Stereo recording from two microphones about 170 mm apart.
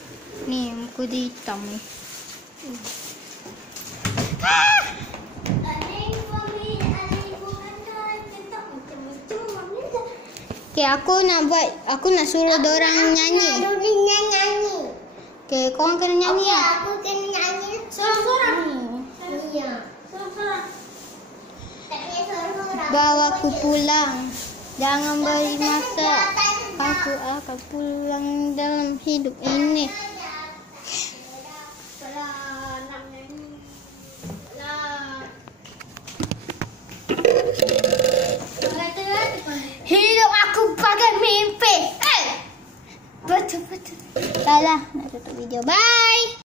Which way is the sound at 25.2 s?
20° left (ahead or behind).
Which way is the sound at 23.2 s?
30° left (ahead or behind).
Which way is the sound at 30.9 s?
20° left (ahead or behind).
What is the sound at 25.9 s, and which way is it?
A child's voice, 35° left (ahead or behind).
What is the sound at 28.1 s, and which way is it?
Child singing, 50° left (ahead or behind).